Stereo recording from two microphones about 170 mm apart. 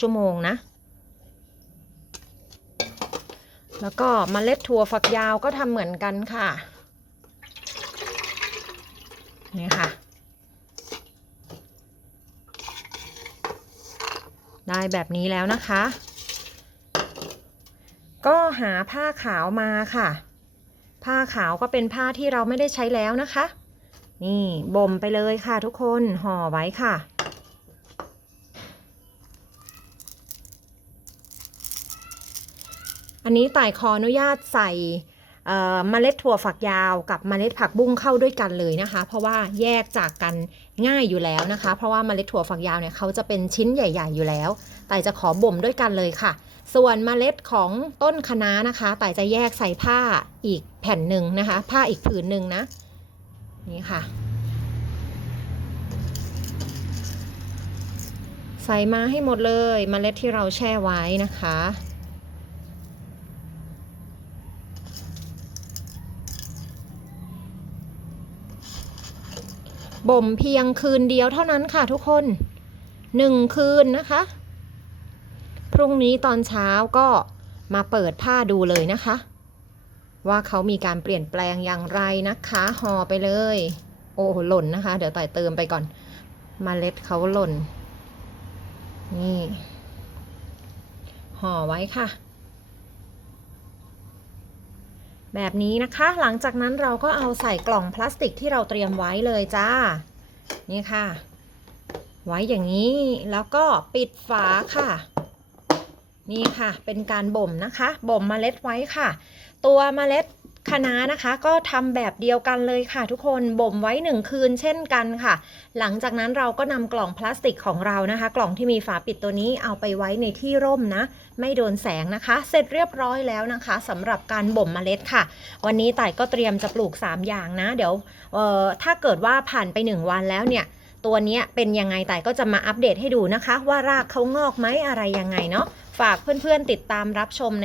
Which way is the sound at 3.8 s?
Centre (ahead or behind).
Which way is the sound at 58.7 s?
30° right (ahead or behind).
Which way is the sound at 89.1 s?
20° right (ahead or behind).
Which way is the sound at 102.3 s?
30° right (ahead or behind).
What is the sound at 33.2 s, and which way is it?
A woman's voice, 30° right (ahead or behind).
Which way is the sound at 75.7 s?
35° right (ahead or behind).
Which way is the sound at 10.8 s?
20° left (ahead or behind).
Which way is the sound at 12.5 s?
20° left (ahead or behind).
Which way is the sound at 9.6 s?
5° left (ahead or behind).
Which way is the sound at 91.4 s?
30° right (ahead or behind).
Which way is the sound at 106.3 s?
35° right (ahead or behind).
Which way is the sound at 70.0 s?
30° right (ahead or behind).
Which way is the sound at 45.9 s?
20° right (ahead or behind).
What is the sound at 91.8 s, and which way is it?
A woman's voice, 30° right (ahead or behind).